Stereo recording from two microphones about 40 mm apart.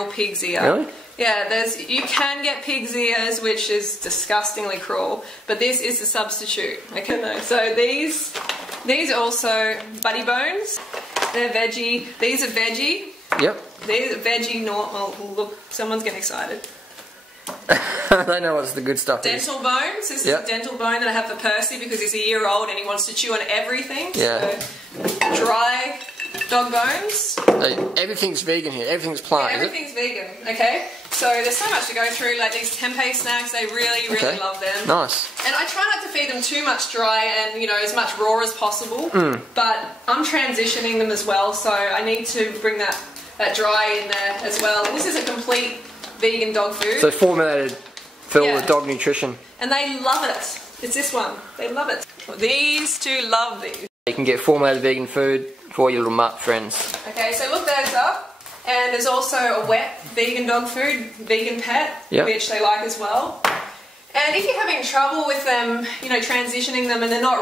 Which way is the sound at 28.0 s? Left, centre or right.
Right.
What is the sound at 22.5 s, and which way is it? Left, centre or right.
Speech, centre.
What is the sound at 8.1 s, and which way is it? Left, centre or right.
A woman's voice, centre.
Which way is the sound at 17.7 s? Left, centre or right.
Right.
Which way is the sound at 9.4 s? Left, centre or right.
Left.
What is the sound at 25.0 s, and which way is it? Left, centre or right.
A woman's voice, centre.